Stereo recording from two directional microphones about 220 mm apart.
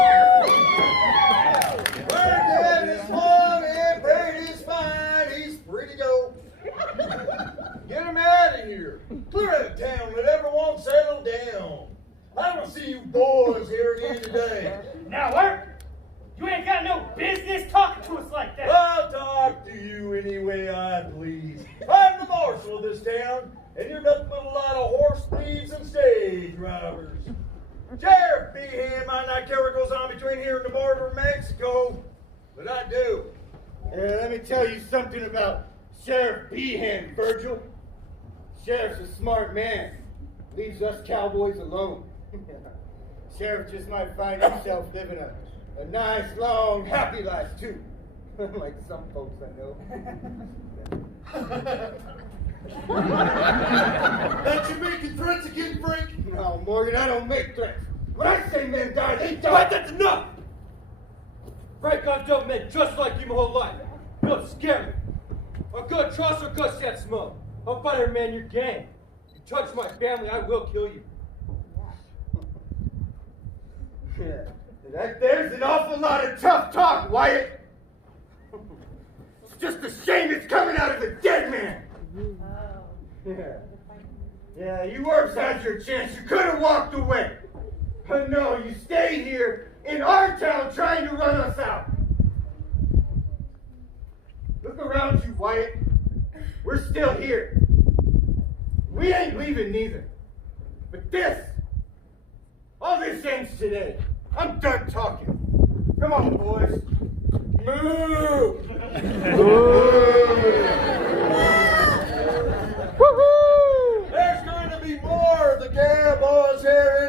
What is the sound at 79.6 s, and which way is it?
Speech, 5° right (ahead or behind).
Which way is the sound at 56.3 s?
20° left (ahead or behind).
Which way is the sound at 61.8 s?
30° left (ahead or behind).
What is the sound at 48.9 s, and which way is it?
Speech, 15° left (ahead or behind).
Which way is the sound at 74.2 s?
15° left (ahead or behind).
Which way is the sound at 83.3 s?
5° right (ahead or behind).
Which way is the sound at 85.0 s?
5° right (ahead or behind).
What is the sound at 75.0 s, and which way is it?
Speech, 5° left (ahead or behind).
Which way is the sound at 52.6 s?
25° left (ahead or behind).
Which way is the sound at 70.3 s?
20° left (ahead or behind).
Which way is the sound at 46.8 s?
15° left (ahead or behind).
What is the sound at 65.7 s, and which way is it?
A man's voice, 20° left (ahead or behind).